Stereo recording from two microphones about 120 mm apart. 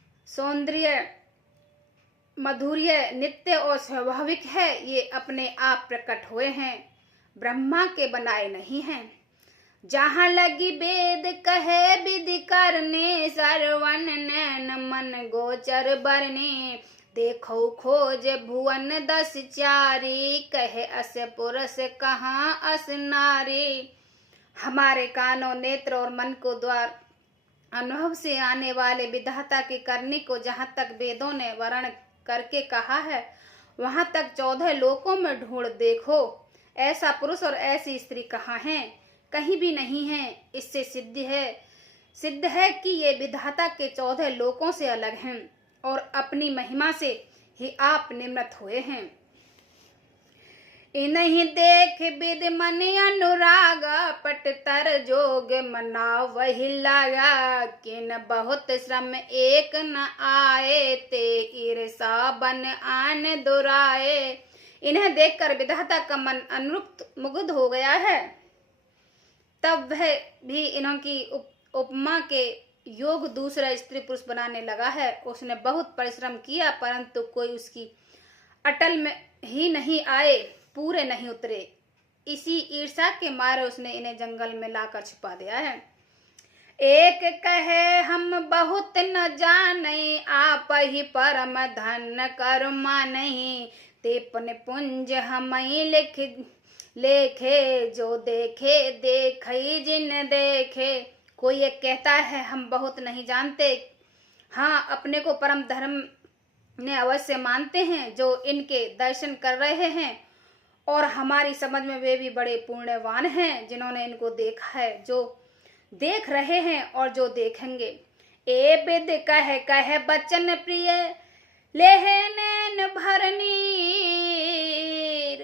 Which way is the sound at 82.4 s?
15° right (ahead or behind).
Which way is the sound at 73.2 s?
10° right (ahead or behind).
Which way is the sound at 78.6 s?
15° right (ahead or behind).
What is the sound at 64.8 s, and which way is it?
A woman's voice, 20° right (ahead or behind).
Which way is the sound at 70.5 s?
20° right (ahead or behind).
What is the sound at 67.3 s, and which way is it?
A woman's voice, 10° right (ahead or behind).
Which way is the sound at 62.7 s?
20° right (ahead or behind).